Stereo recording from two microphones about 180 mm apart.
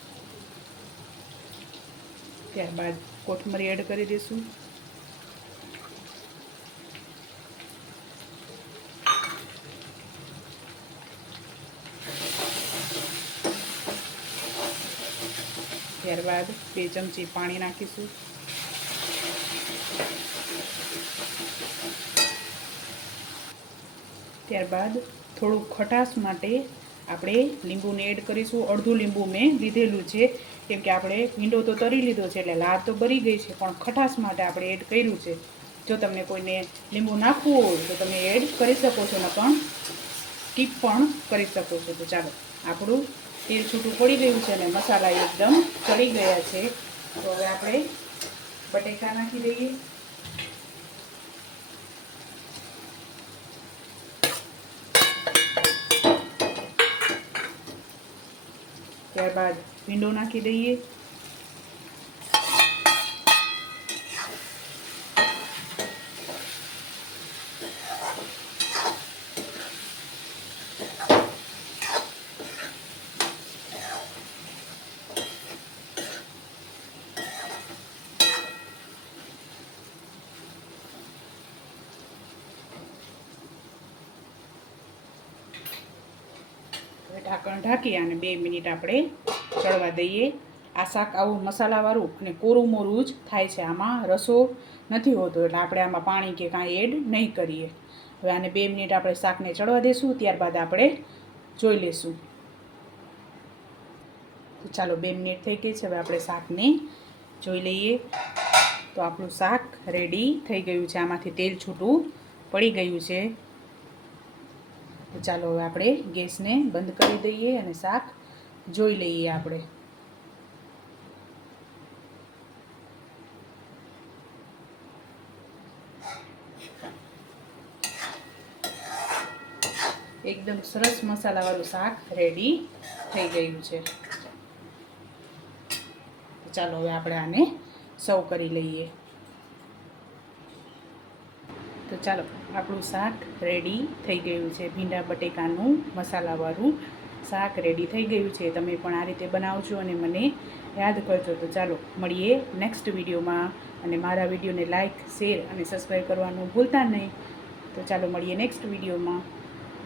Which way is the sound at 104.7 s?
20° right (ahead or behind).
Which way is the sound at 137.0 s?
20° right (ahead or behind).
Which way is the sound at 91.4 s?
25° right (ahead or behind).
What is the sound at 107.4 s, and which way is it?
Speech, 40° right (ahead or behind).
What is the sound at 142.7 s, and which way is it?
A woman's voice, 10° right (ahead or behind).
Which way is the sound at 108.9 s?
15° right (ahead or behind).